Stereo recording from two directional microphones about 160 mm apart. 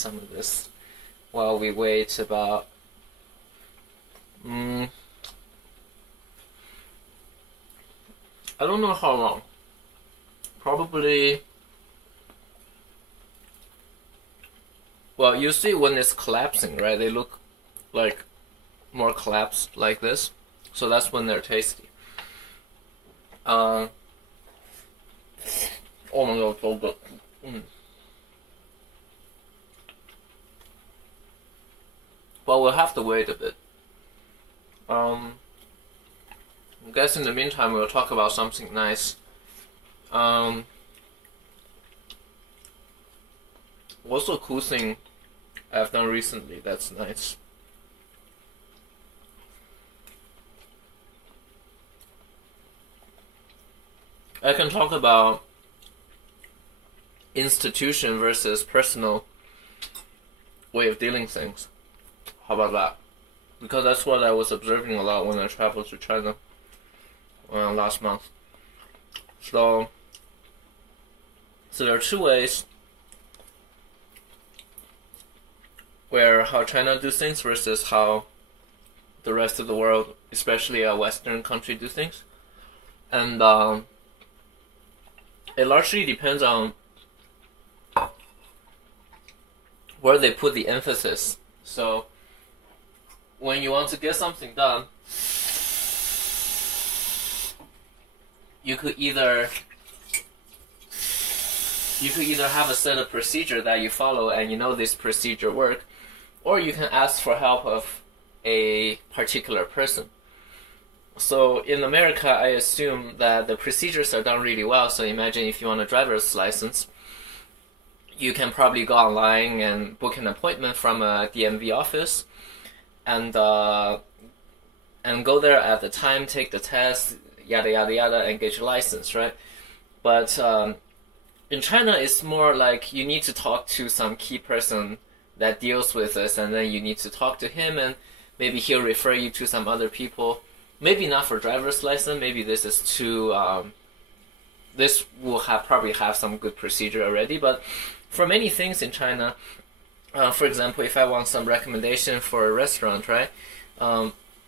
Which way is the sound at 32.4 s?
40° right (ahead or behind).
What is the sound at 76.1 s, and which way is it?
Speech, 50° right (ahead or behind).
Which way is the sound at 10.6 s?
30° right (ahead or behind).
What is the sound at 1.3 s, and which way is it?
Speech, 35° right (ahead or behind).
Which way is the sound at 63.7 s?
45° right (ahead or behind).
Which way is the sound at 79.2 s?
45° right (ahead or behind).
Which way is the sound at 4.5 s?
20° right (ahead or behind).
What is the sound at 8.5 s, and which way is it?
Speech, 30° right (ahead or behind).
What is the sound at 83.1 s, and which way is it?
Speech, 35° right (ahead or behind).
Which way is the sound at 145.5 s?
40° right (ahead or behind).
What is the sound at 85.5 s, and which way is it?
Speech, 50° right (ahead or behind).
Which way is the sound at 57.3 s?
50° right (ahead or behind).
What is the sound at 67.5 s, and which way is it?
Speech, 50° right (ahead or behind).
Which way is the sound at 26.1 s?
50° right (ahead or behind).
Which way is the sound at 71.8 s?
50° right (ahead or behind).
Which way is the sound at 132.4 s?
50° right (ahead or behind).